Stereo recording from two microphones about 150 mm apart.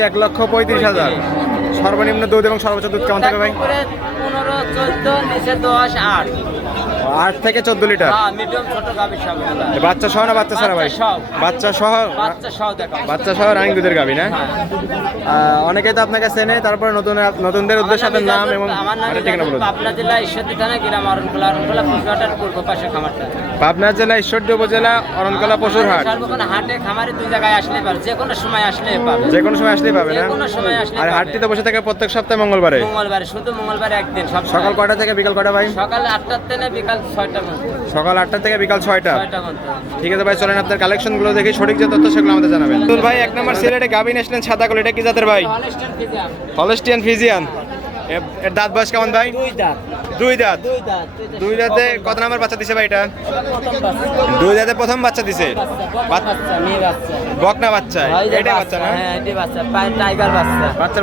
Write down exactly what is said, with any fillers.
এক লক্ষ পঁয়ত্রিশ হাজার সর্বনিম্ন দুধ এবং সর্বোচ্চ দুধ কেমন থাকবে ভাই? পনেরো চোদ্দ নিচে দশ আট আট থেকে চোদ্দ লিটার। বাচ্চা সহ না বাচ্চা ছাড়া ভাই? বাচ্চা সহ। বাচ্চা সহ রানিং দুধের গাভী না? অনেকেই তো আপনাকে চেনে, তারপরে নতুন নতুনদের উদ্দেশ্যে আপনার নাম এবং ঠিকানা বলুন। পাবনা জেলা ঈশ্বরদী থানা গ্রাম অরণকলা অরণকলা পশুহাটের পূর্ব পাশে খামারটা। পাবনা জেলা ঈশ্বরদী উপজেলা অরণকলা পশুর হাট। সর্বক্ষণ হাটে খামারে দুই জায়গায় আসলে পাবে, যে কোনো সময় আসলে পাবে। যে কোনো সময় আসলেই পাবে না? যে কোনো সময় আসলে। আর হাটটিতে বসে থাকে প্রত্যেক সপ্তাহে মঙ্গলবারে? মঙ্গলবারে, শুধু মঙ্গলবারে একদিন। সকাল কয়টা থেকে বিকাল কয়টা ভাই? সকাল আটটা থেকে বিকাল ছয়টা পর্যন্ত। সকাল আটটা থেকে বিকাল ছয়টা। ঠিক আছে ভাই, চলেন আপনার কালেকশন গুলো দেখি, সঠিক যে তথ্য সেগুলো আমাদের জানাবেন। ভাই এক নম্বর সিলেটে গাভী নিয়েছিলেন সাদা কালো, এটা কি জাতের ভাই? Holstein Friesian. এর দাঁত বয়স কেমন ভাই? দুই দাঁত। দুই দাঁত। দুই দাঁতে কত নাম্বার বাচ্চা দিছে ভাই এটা? দুই দাঁতে প্রথম বাচ্চা দিছে। বকনা বাচ্চা, এটাই বাচ্চা না? হ্যাঁ এটাই বাচ্চা, টাইগার বাচ্চা। বাচ্চা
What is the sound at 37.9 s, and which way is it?
Speech, 15° left (ahead or behind).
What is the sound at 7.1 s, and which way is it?
Speech, 20° left (ahead or behind).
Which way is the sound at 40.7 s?
5° left (ahead or behind).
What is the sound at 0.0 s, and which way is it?
A man's voice, 25° left (ahead or behind).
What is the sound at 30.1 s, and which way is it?
A man's voice, centre (ahead or behind).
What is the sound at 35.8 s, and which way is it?
A man's voice, centre (ahead or behind).